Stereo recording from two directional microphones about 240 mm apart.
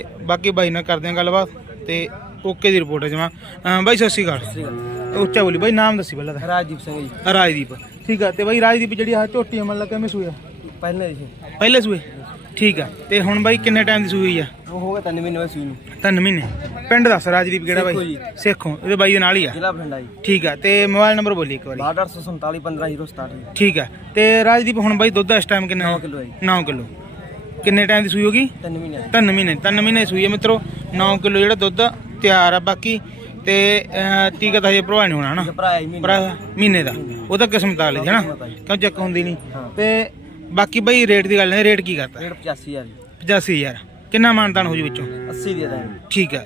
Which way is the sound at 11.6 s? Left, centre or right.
Centre.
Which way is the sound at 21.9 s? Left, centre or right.
Left.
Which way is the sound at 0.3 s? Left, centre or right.
Centre.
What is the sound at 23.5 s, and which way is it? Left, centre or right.
Speech, centre.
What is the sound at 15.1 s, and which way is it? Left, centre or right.
A man's voice, left.